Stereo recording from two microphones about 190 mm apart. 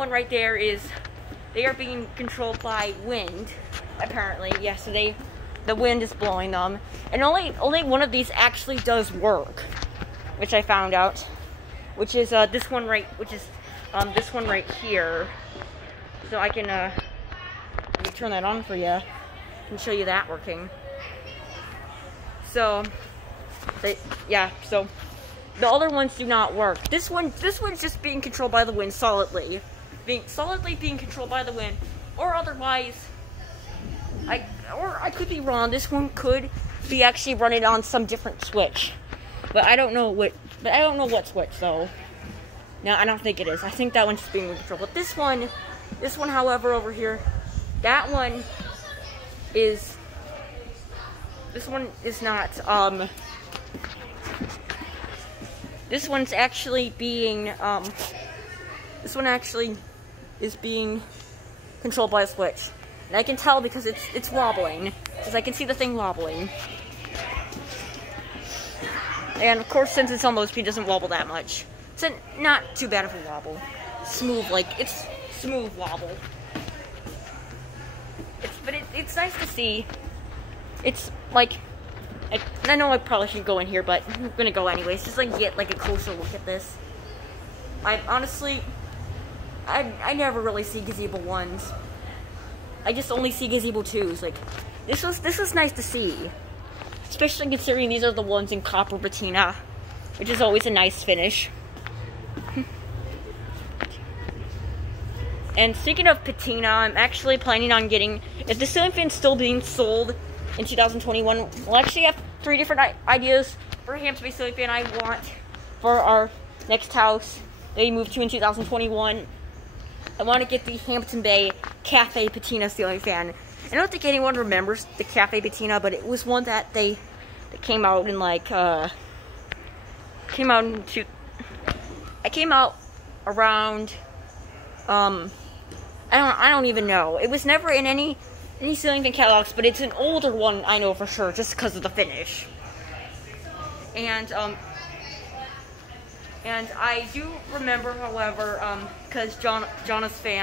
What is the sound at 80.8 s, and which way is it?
A woman's voice, 20° right (ahead or behind).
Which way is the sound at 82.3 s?
35° right (ahead or behind).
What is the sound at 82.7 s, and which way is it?
A woman's voice, 15° right (ahead or behind).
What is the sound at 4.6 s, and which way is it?
Speech, 35° right (ahead or behind).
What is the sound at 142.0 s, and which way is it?
A woman's voice, 10° right (ahead or behind).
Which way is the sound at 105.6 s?
35° right (ahead or behind).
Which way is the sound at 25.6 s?
20° right (ahead or behind).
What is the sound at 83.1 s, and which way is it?
Speech, 25° right (ahead or behind).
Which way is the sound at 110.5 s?
35° right (ahead or behind).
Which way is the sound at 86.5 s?
15° right (ahead or behind).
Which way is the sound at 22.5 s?
5° right (ahead or behind).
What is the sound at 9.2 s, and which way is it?
Speech, 15° right (ahead or behind).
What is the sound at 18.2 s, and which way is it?
A woman's voice, 30° right (ahead or behind).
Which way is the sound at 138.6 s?
20° right (ahead or behind).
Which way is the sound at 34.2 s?
5° right (ahead or behind).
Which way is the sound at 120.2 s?
30° right (ahead or behind).